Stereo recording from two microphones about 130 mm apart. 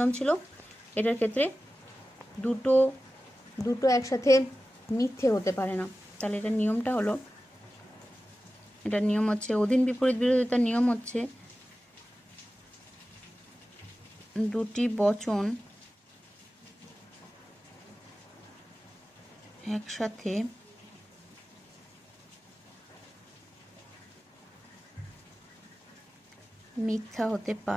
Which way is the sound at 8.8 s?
10° left (ahead or behind).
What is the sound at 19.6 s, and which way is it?
Speech, centre (ahead or behind).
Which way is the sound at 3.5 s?
25° left (ahead or behind).